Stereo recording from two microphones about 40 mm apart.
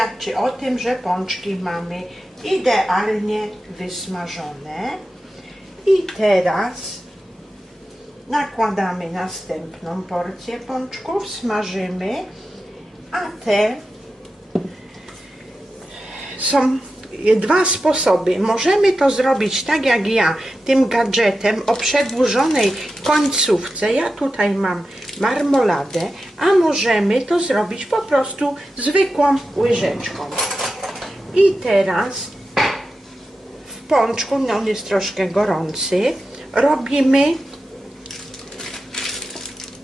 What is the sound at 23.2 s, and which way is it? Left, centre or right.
A woman's voice, centre.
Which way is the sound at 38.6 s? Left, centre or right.
Centre.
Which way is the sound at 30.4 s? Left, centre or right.
Centre.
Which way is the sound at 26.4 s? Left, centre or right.
Centre.